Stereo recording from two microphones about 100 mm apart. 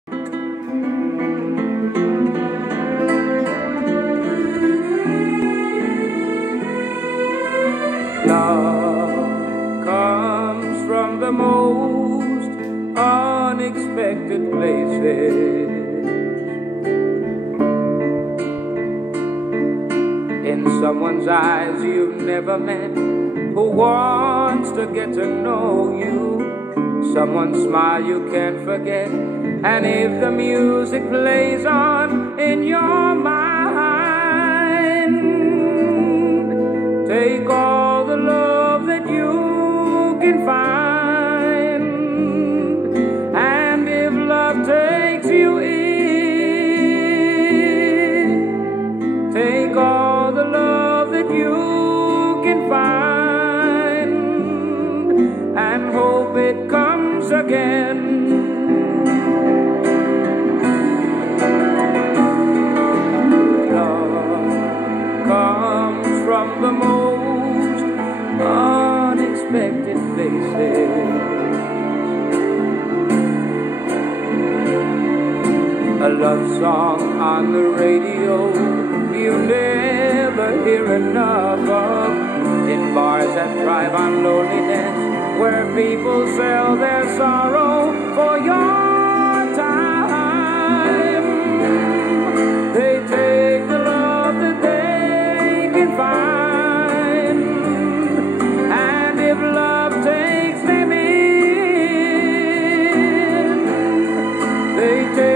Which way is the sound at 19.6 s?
20° right (ahead or behind).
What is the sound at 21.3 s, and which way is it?
Music, 20° right (ahead or behind).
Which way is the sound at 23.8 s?
20° right (ahead or behind).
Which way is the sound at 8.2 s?
20° right (ahead or behind).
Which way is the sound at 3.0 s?
20° right (ahead or behind).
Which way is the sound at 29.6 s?
20° right (ahead or behind).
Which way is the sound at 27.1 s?
20° right (ahead or behind).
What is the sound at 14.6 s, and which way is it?
Music, 20° right (ahead or behind).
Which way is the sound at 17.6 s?
25° right (ahead or behind).